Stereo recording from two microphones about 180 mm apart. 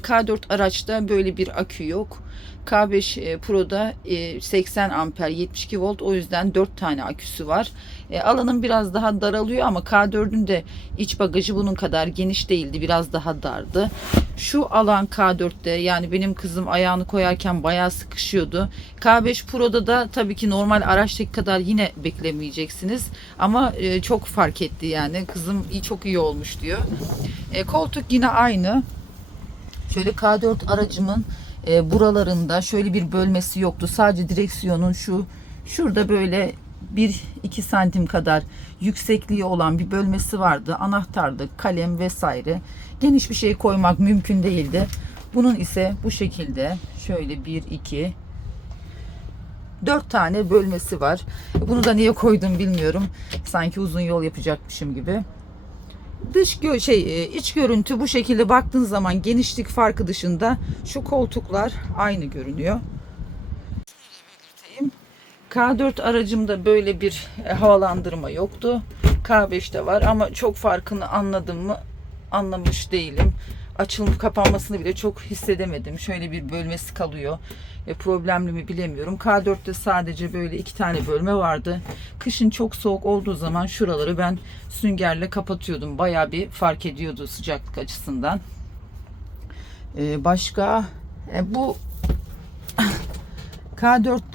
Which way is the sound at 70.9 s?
5° left (ahead or behind).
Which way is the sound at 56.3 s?
10° right (ahead or behind).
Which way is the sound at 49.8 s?
5° right (ahead or behind).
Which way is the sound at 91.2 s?
10° right (ahead or behind).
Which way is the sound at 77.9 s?
10° right (ahead or behind).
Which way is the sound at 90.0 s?
5° left (ahead or behind).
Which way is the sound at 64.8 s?
Centre (ahead or behind).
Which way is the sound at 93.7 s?
10° right (ahead or behind).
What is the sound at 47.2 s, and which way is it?
Speech, 10° right (ahead or behind).